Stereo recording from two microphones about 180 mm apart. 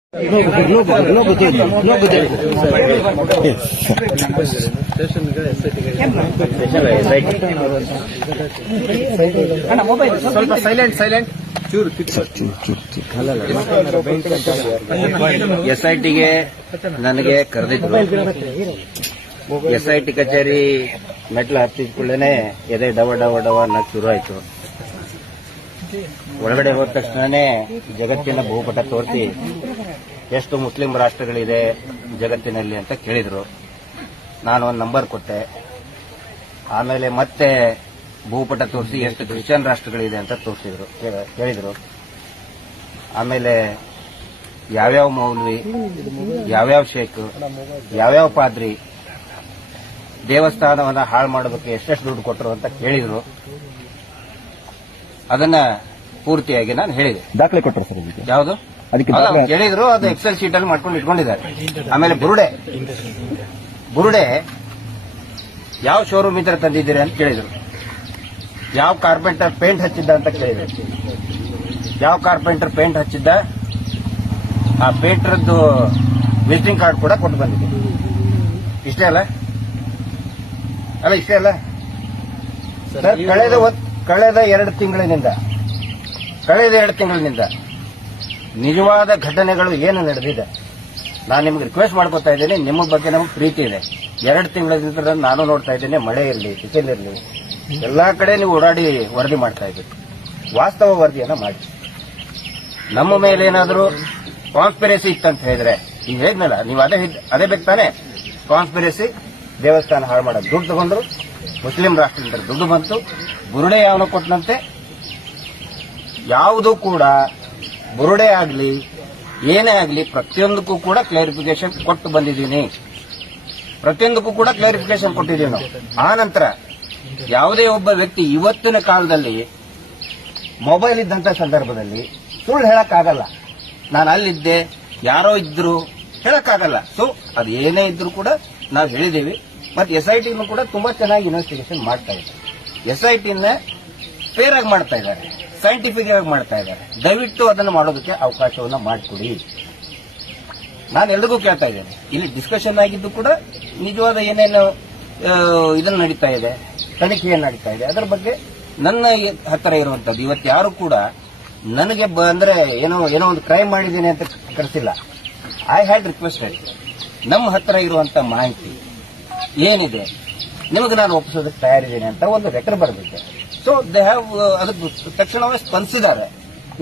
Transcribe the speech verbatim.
ಸ್ವಲ್ಪ silent silent ಚೂರು S I ಟಿಗೆ ನನಗೆ ಕರೆದಿದ್ರು. ಎಸ್ ಐ ಟಿ ಕಚೇರಿ ಮೆಟ್ಲು ಹತ್ತಿದ್ಕೊಳ್ಳೇನೆ ಎದೆ ಡವ ಡವ ಡವ ಅನ್ನೋಕೆ ಶುರು ಆಯ್ತು. ಒಳಗಡೆ ಹೋದ ತಕ್ಷಣನೇ ಜಗತ್ತಿನ ಭೂಪಟ ತೋರಿಸಿ ಎಷ್ಟು ಮುಸ್ಲಿಂ ರಾಷ್ಟ್ರಗಳಿದೆ ಜಗತ್ತಿನಲ್ಲಿ ಅಂತ ಕೇಳಿದ್ರು. ನಾನು ಒಂದು ನಂಬರ್ ಕೊಟ್ಟೆ. ಆಮೇಲೆ ಮತ್ತೆ ಭೂಪಟ ತೋರಿಸಿ ಎಷ್ಟು ಕ್ರಿಶ್ಚಿಯನ್ ರಾಷ್ಟ್ರಗಳಿದೆ ಅಂತ ತೋರಿಸಿದ್ರು ಕೇಳಿದ್ರು. ಆಮೇಲೆ ಯಾವ್ಯಾವ ಮೌಲ್ವಿ, ಯಾವ್ಯಾವ ಶೇಖ್, ಯಾವ್ಯಾವ ಪಾದ್ರಿ ದೇವಸ್ಥಾನವನ್ನ ಹಾಳು ಮಾಡೋದಕ್ಕೆ ಎಷ್ಟೆಷ್ಟು ದುಡ್ಡು ಕೊಟ್ಟರು ಅಂತ ಕೇಳಿದ್ರು. ಅದನ್ನ ಪೂರ್ತಿಯಾಗಿ ನಾನು ಹೇಳಿದೆ. ದಾಖಲೆ ಕೊಟ್ಟರು ಸರ್? ಯಾವುದು ಕೇಳಿದ್ರು ಅದು ಎಕ್ಸೆಲ್ ಶೀಟ್ ಅಲ್ಲಿ ಮಾಡ್ಕೊಂಡು ಇಟ್ಕೊಂಡಿದ್ದಾರೆ. ಆಮೇಲೆ ಬುರುಡೆ ಬುರುಡೆ ಯಾವ ಶೋರೂಮ್ ಇದ್ರೆ ತಂದಿದ್ದೀರಿ ಅಂತ ಕೇಳಿದ್ರು. ಯಾವ ಕಾರ್ಪೆಂಟರ್ ಪೇಂಟ್ ಹಚ್ಚಿದ್ದ ಅಂತ ಕೇಳಿದ್ರು. ಯಾವ ಕಾರ್ಪೆಂಟರ್ ಪೇಂಟ್ ಹಚ್ಚಿದ್ದ ಆ ಪೇಂಟರ್ದು ವಿಸಿಟಿಂಗ್ ಕಾರ್ಡ್ ಕೂಡ ಕೊಟ್ಟು ಬಂದಿದೆ. ಇಷ್ಟೇ ಅಲ್ಲ ಅಲ್ಲ ಇಷ್ಟೇ ಅಲ್ಲ ಸರ್. ಕಳೆದ ಕಳೆದ ಎರಡು ತಿಂಗಳಿನಿಂದ ಕಳೆದ ಎರಡು ತಿಂಗಳಿನಿಂದ ನಿಜವಾದ ಘಟನೆಗಳು ಏನು ನಡೆದಿದೆ ನಾನು ನಿಮ್ಗೆ ರಿಕ್ವೆಸ್ಟ್ ಮಾಡ್ಕೊತಾ ಇದ್ದೀನಿ. ನಿಮ್ಮ ಬಗ್ಗೆ ನಮ್ಗೆ ಪ್ರೀತಿ ಇದೆ. ಎರಡು ತಿಂಗಳಿಂದ ನಾನು ನೋಡ್ತಾ ಇದ್ದೇನೆ. ಮಳೆ ಇರಲಿ ಬಿಸಿಲಿರಲಿ ಎಲ್ಲಾ ಕಡೆ ನೀವು ಓಡಾಡಿ ವರದಿ ಮಾಡ್ತಾ ಇದ್ದೀರಿ. ವಾಸ್ತವ ವರದಿಯನ್ನ ಮಾಡಿ. ನಮ್ಮ ಮೇಲೆ ಏನಾದರೂ ಕಾನ್ಸ್ಪಿರಸಿ ಇತ್ತಂತ ಹೇಳಿದ್ರೆ ಈಗ ಹೇಳಿದ್ನಲ್ಲ ನೀವು ಅದೇ ಅದೇ ಬೇಕು ತಾನೆ. ಕಾನ್ಸ್ಪಿರಸಿ ದೇವಸ್ಥಾನ ಹಾಳು ಮಾಡೋದು ದುಡ್ಡು ತಗೊಂಡ್ರು. ಮುಸ್ಲಿಂ ರಾಷ್ಟ್ರದಿಂದ ದುಡ್ಡು ಬಂತು. ಬುರುಡೆ ಯಾವನೋ ಕೊಟ್ಟನಂತೆ. ಯಾವುದು ಕೂಡ ಬುರುಡೆ ಆಗಲಿ ಏನೇ ಆಗಲಿ ಪ್ರತಿಯೊಂದಕ್ಕೂ ಕೂಡ ಕ್ಲಾರಿಫಿಕೇಶನ್ ಕೊಟ್ಟು ಬಂದಿದ್ದೀನಿ. ಪ್ರತಿಯೊಂದಕ್ಕೂ ಕೂಡ ಕ್ಲಾರಿಫಿಕೇಶನ್ ಕೊಟ್ಟಿದ್ದೀವಿ ನಾವು. ಆ ನಂತರ ಯಾವುದೇ ಒಬ್ಬ ವ್ಯಕ್ತಿ ಇವತ್ತಿನ ಕಾಲದಲ್ಲಿ ಮೊಬೈಲ್ ಇದ್ದಂತ ಸಂದರ್ಭದಲ್ಲಿ ಸುಳ್ಳು ಹೇಳಕ್ಕಾಗಲ್ಲ. ನಾನು ಅಲ್ಲಿದ್ದೆ, ಯಾರೋ ಇದ್ರು ಹೇಳಕ್ಕಾಗಲ್ಲ. ಸೊ ಅದು ಏನೇ ಇದ್ರೂ ಕೂಡ ನಾವು ಹೇಳಿದ್ದೀವಿ. ಮತ್ತೆ ಎಸ್ ಐ ಟಿನೂ ಕೂಡ ತುಂಬಾ ಚೆನ್ನಾಗಿ ಇನ್ವೆಸ್ಟಿಗೇಷನ್ ಮಾಡ್ತಾ ಇದ್ದಾರೆ. ಎಸ್ ಐ ಟಿನ ಫೇರ್ ಆಗಿ ಮಾಡ್ತಾ ಇದ್ದಾರೆ, ಸೈಂಟಿಫಿಕ್ ಆಗಿ ಮಾಡ್ತಾ ಇದ್ದಾರೆ. ದಯವಿಟ್ಟು ಅದನ್ನು ಮಾಡೋದಕ್ಕೆ ಅವಕಾಶವನ್ನ ಮಾಡಿಕೊಡಿ. ನಾನು ಎಲ್ರಿಗೂ ಕೇಳ್ತಾ ಇದ್ದೇನೆ. ಇಲ್ಲಿ ಡಿಸ್ಕಷನ್ ಆಗಿದ್ದು ಕೂಡ ನಿಜವಾದ ಏನೇನು ಇದನ್ನು ನಡೀತಾ ಇದೆ, ತನಿಖೆ ಏನು ನಡೀತಾ ಇದೆ ಅದರ ಬಗ್ಗೆ ನನ್ನ ಹತ್ತಿರ ಇರುವಂತದ್ದು. ಇವತ್ತು ಯಾರು ಕೂಡ ನನಗೆ ಅಂದ್ರೆ ಏನೋ ಏನೋ ಒಂದು ಕ್ರೈಮ್ ಮಾಡಿದ್ದೀನಿ ಅಂತ ಕರೆಸಿಲ್ಲ. ಐ ಹ್ಯಾಡ್ ರಿಕ್ವೆಸ್ಟೆಡ್ ನಮ್ಮ ಹತ್ತಿರ ಇರುವಂತ ಮಾಹಿತಿ ಏನಿದೆ ನಿಮಗೆ ನಾನು ಒಪ್ಪಿಸೋದಕ್ಕೆ ತಯಾರಿದ್ದೀನಿ ಅಂತ ಒಂದು ಲೆಟರ್ ಬರೆದಿದ್ದೆ. ಸೊ ದೇ ಹ್ಯಾವ್ ಅದಕ್ಕೆ ತಕ್ಷಣವೇ ಸ್ಪಂದಿಸಿದ್ದಾರೆ.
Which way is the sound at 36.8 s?
20° left (ahead or behind).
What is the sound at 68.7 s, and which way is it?
A man's voice, 30° left (ahead or behind).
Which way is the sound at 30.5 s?
25° left (ahead or behind).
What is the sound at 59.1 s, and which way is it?
A man's voice, 25° left (ahead or behind).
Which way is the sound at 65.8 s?
30° left (ahead or behind).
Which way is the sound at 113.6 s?
30° left (ahead or behind).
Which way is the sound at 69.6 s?
20° left (ahead or behind).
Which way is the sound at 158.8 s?
30° left (ahead or behind).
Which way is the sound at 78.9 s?
25° left (ahead or behind).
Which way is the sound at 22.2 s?
10° left (ahead or behind).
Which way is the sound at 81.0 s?
25° left (ahead or behind).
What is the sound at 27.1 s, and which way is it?
Speech, 30° left (ahead or behind).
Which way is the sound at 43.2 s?
20° left (ahead or behind).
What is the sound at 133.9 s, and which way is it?
Speech, 25° left (ahead or behind).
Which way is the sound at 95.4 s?
10° left (ahead or behind).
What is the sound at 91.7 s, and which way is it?
A man's voice, 30° left (ahead or behind).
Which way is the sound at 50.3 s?
30° left (ahead or behind).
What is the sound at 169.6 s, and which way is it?
Speech, 30° left (ahead or behind).